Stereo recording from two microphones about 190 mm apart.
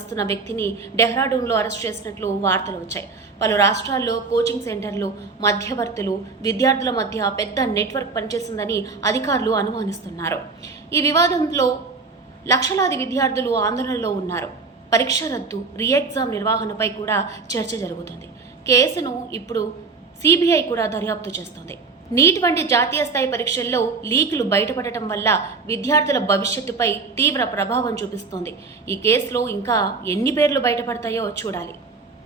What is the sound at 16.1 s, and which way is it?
A woman's voice, 15° left (ahead or behind).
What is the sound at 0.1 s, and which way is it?
A woman's voice, 15° left (ahead or behind).